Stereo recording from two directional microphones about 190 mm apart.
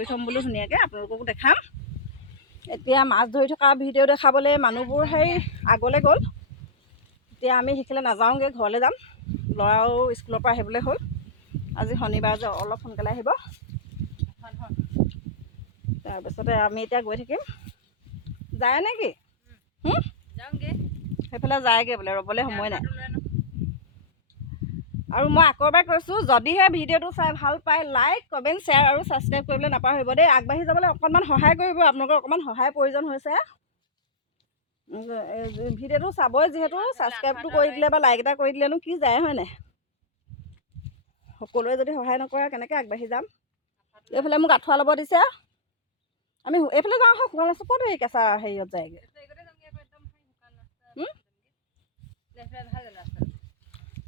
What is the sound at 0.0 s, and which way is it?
Speech, 45° left (ahead or behind).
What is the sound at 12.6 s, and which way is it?
Speech, 35° left (ahead or behind).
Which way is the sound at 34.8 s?
40° left (ahead or behind).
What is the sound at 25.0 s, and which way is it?
Speech, 30° left (ahead or behind).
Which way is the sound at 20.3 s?
Centre (ahead or behind).